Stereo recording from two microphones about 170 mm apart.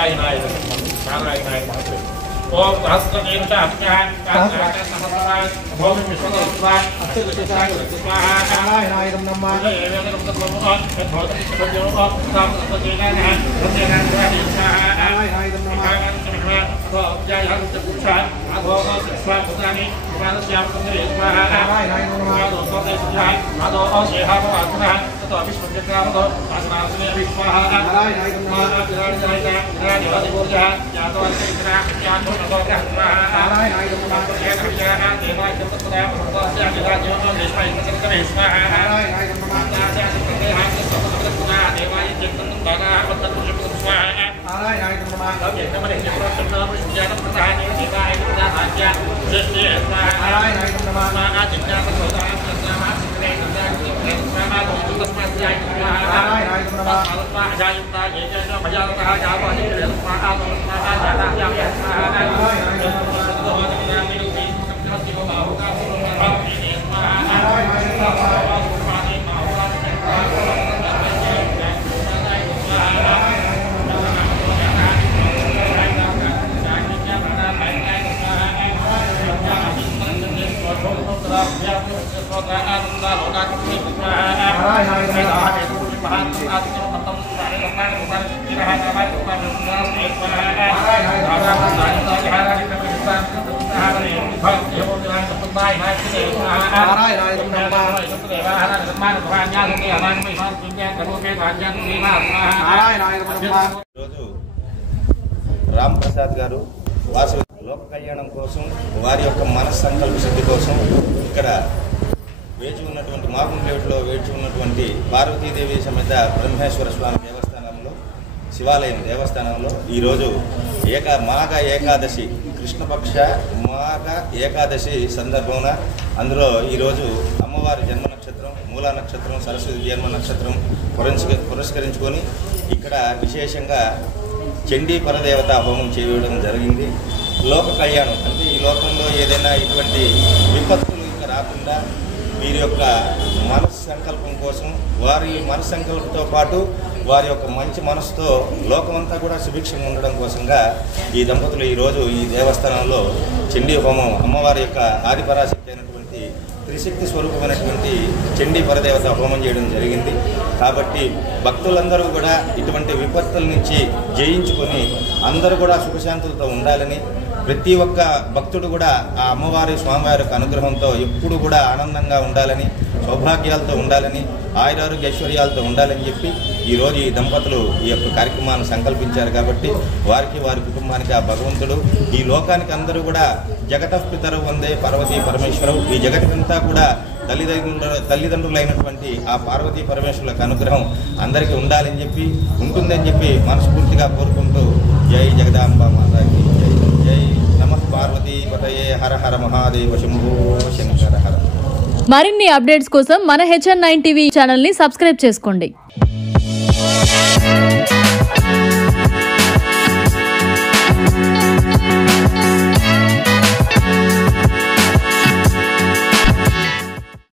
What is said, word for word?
Om Rasta Inta Kan Kan Kan Kan Om Miswan Asyik Kisah Kisah Alai Nai Ram Nama Ini Yang Kita Berbuat Betul Kita Berbuat Sam Kejinan Kejinan Kisah Alai Nai Ram Nama Kan Atau Jaya Harus Terpucat Atau Islam Putani Mana Siap Sendiri Kisah Alai Nai Ram Nama Atau Kota Islam Atau Osyeha Patuhan Atau Habis Penjaga Atau Asal Sendiri Kisah Alai Nai Ram Nama Kisah Kisah Kisah Kisah Kisah Atau Kisah Kisah Atau kan alai nai ram nama kerja kerja dewa itu terkena proses juga juga desa itu terkena desa alai nai ram nama desa seperti hasil terkena dewa itu terkena betul betul desa alai nai ram nama jadi nama dia proses senjata pertahanan dewa itu terkena saja desa alai nai ram nama mana jika persoalan bersama dengan bersama itu termasuk alai nai ram nama kalau pak jaya pak jaya bayar tak jawab jadi pak atau pak ada yang yang Ram Prasad గారు వాసు లోక కళ్యాణం కోసం వారి యొక్క మనస్సంకల్ప సిద్ధి కోసం ఇక్కడ వేచి ఉన్నటువంటి మాగుంట్లేట్లో వేచి ఉన్నటువంటి పార్వతీదేవి సమేత బ్రహ్మేశ్వర స్వామి దేవస్థానంలో శివాలయం దేవస్థానంలో ఈరోజు ఏక మాఘ ఏకాదశి కృష్ణపక్ష మాఘ ఏకాదశి సందర్భంన అందులో ఈరోజు అమ్మవారి జన్మ నక్షత్రం మూలా నక్షత్రం సరస్వతి జన్మ నక్షత్రం పురస్కరించుకొని ఇక్కడ విశేషంగా చండీ పరదేవతా హోమం చేయడం జరిగింది. లోక కళ్యాణం అంటే ఈ లోకంలో ఏదైనా ఇటువంటి విపత్తులు ఇంకా రాకుండా వీరి యొక్క మనస్సు సంకల్పం కోసం వారి మనస్సు సంకల్పంతో పాటు వారి యొక్క మంచి మనసుతో లోకమంతా కూడా సుభిక్షంగా ఉండడం కోసంగా ఈ దంపతులు ఈరోజు ఈ దేవస్థానంలో చండీ హోమం అమ్మవారి యొక్క ఆదిపరాశక్తి అయినటువంటి త్రిశక్తి స్వరూపమైనటువంటి చండీ పరదేవత హోమం చేయడం జరిగింది. కాబట్టి భక్తులందరూ కూడా ఇటువంటి విపత్తుల నుంచి జయించుకొని అందరూ కూడా సుఖశాంతులతో ఉండాలని ప్రతి ఒక్క భక్తుడు కూడా ఆ అమ్మవారి స్వామివారి యొక్క అనుగ్రహంతో ఎప్పుడు కూడా ఆనందంగా ఉండాలని సౌభాగ్యాలతో ఉండాలని ఆయురారోగ్య ఐశ్వర్యాలతో ఉండాలని చెప్పి ఈరోజు ఈ దంపతులు ఈ యొక్క కార్యక్రమాన్ని సంకల్పించారు. కాబట్టి వారికి వారి కుటుంబానికి ఆ భగవంతుడు ఈ లోకానికి అందరూ కూడా జగతఃపితరు వందే పార్వతీ పరమేశ్వరం ఈ జగత్తంతా కూడా తల్లిదండ్రుల తల్లిదండ్రులైనటువంటి ఆ పార్వతీ పరమేశ్వరులకు అనుగ్రహం అందరికీ ఉండాలని చెప్పి ఉంటుందని చెప్పి మనస్ఫూర్తిగా కోరుకుంటూ జై జగదాంబ మాతాకి జై జై నమః పార్వతీ పతయే హర హర మహాదేవ శంభో శంకర హర. మరిన్ని అప్డేట్స్ కోసం మన హెచ్ఎన్ నైన్ టీవీ ఛానల్ని సబ్స్క్రైబ్ చేసుకోండి.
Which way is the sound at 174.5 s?
45° left (ahead or behind).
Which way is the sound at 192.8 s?
40° left (ahead or behind).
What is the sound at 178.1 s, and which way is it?
A man's voice, 45° left (ahead or behind).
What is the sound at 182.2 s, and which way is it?
A man's voice, 45° left (ahead or behind).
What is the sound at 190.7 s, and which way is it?
A man's voice, 40° left (ahead or behind).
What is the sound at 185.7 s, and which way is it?
A man's voice, 45° left (ahead or behind).